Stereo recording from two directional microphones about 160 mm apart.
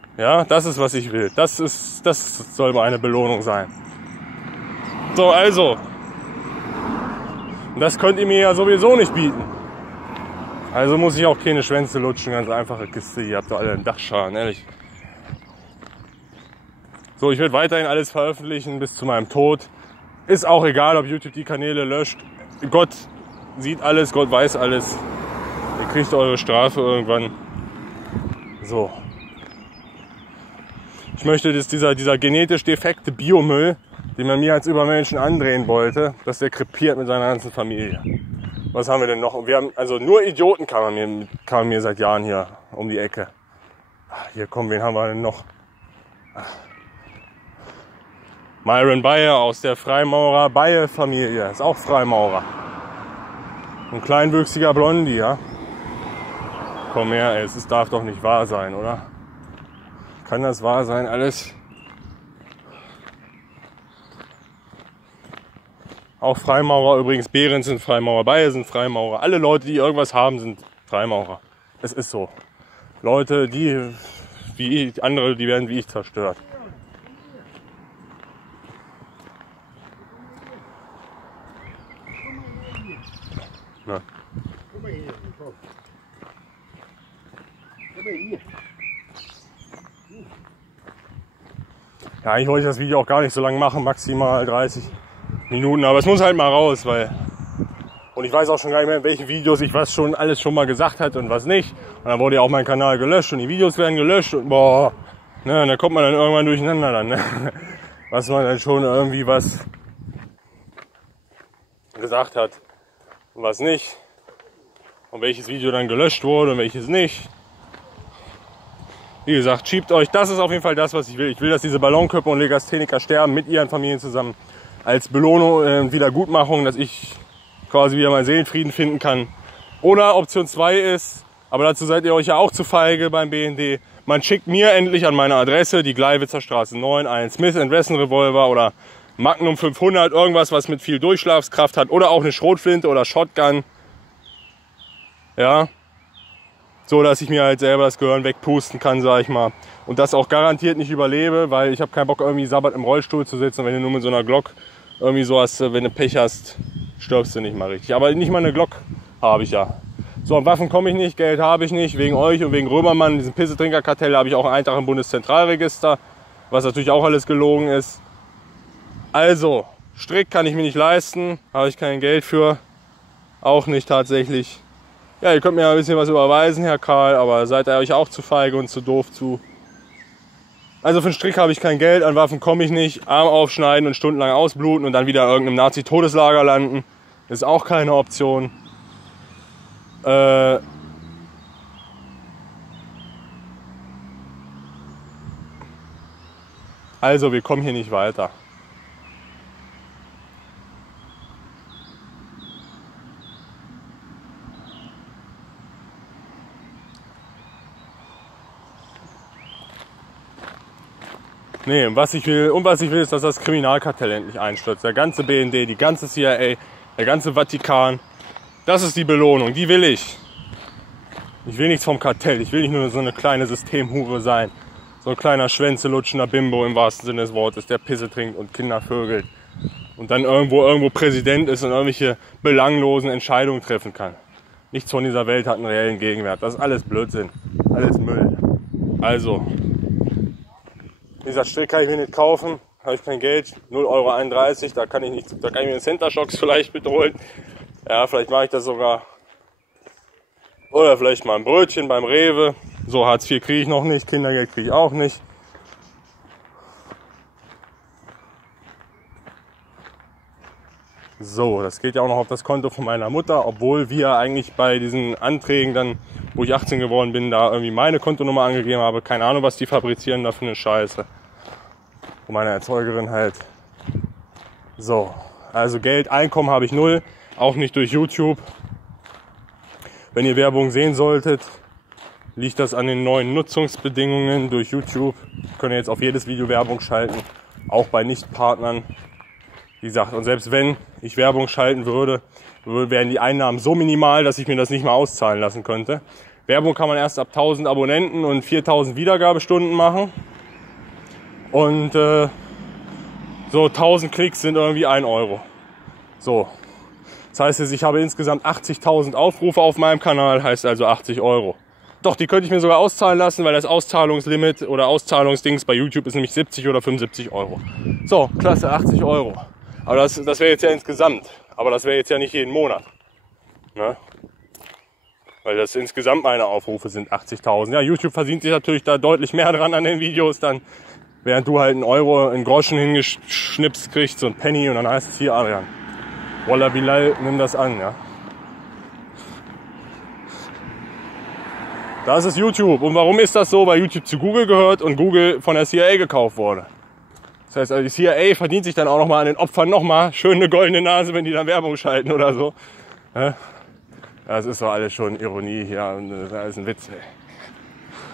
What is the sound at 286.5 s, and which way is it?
Speech, 15° left (ahead or behind).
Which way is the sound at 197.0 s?
5° left (ahead or behind).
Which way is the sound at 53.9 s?
15° left (ahead or behind).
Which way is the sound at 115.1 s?
5° left (ahead or behind).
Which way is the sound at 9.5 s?
15° right (ahead or behind).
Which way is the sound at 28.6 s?
15° left (ahead or behind).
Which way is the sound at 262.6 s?
15° left (ahead or behind).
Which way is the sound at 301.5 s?
15° left (ahead or behind).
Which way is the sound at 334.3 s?
15° left (ahead or behind).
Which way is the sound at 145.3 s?
Centre (ahead or behind).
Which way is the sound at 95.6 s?
5° left (ahead or behind).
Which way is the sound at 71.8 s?
15° left (ahead or behind).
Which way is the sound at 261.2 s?
15° left (ahead or behind).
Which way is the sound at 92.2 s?
20° left (ahead or behind).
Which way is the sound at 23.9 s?
5° left (ahead or behind).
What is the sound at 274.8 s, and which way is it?
Speech, 20° left (ahead or behind).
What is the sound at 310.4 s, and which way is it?
Speech, 5° left (ahead or behind).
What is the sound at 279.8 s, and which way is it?
Speech, 15° left (ahead or behind).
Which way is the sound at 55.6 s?
45° left (ahead or behind).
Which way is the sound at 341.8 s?
15° left (ahead or behind).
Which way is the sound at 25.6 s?
15° left (ahead or behind).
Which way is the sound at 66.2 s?
15° left (ahead or behind).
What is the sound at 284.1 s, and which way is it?
Speech, 15° left (ahead or behind).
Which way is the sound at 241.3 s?
15° left (ahead or behind).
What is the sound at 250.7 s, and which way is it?
Speech, 15° left (ahead or behind).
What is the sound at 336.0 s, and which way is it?
Vehicle, 40° left (ahead or behind).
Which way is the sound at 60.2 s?
20° left (ahead or behind).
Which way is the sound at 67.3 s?
Centre (ahead or behind).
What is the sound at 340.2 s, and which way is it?
Vehicle, 20° left (ahead or behind).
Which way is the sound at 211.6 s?
15° left (ahead or behind).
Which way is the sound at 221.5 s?
10° left (ahead or behind).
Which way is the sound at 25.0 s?
35° left (ahead or behind).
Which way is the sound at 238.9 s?
5° left (ahead or behind).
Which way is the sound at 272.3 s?
20° left (ahead or behind).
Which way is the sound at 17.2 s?
10° left (ahead or behind).